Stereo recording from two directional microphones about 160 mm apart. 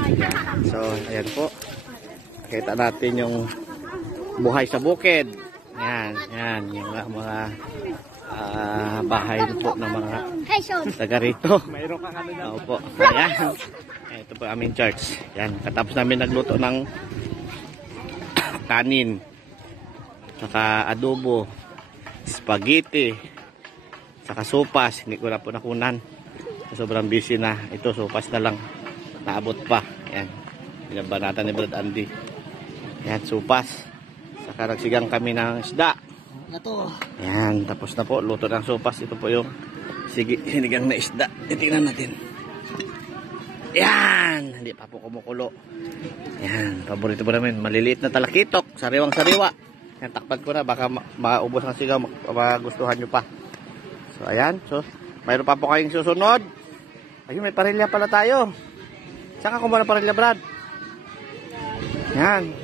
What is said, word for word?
So, ayan po. Kita natin yung buhay sa bukid. Yan, yan. Yung mga uh, bahay po ng mga taga rito. Opo. Ayan. Ito po aming church. Yan. Katapos namin nagluto ng kanin. Saka adobo. Spaghetti. Saka sopas. Hindi ko na po nakunan. Sobrang busy na. Ito sopas na lang. Naabot pa. Yan. Binabanatan ni Brad Andy. Yan. Sopas. Saka nagsigang kami ng isda. Yan. Tapos na po. Luto ng sopas. Ito po yung sige, sinigang na isda. Tingnan natin. Yan. Hindi pa po kumukulo. Yan. Paborito po namin. Maliliit na talakitok. Sariwang sariwa. Yan. Takpan ko na. Baka ma maubos ang sigaw. Magustuhan nyo pa. So ayan. So mayroon pa po kayong susunod. Ayun, may parilya pala tayo. Saan ka kumuha ng parilya, Brad? Yan.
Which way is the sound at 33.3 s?
10° left (ahead or behind).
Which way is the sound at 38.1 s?
5° left (ahead or behind).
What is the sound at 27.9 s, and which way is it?
A man's voice, 5° left (ahead or behind).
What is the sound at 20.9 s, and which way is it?
A man's voice, 5° left (ahead or behind).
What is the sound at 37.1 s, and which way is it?
Speech, 25° left (ahead or behind).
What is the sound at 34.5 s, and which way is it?
A man's voice, 10° left (ahead or behind).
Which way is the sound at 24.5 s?
5° left (ahead or behind).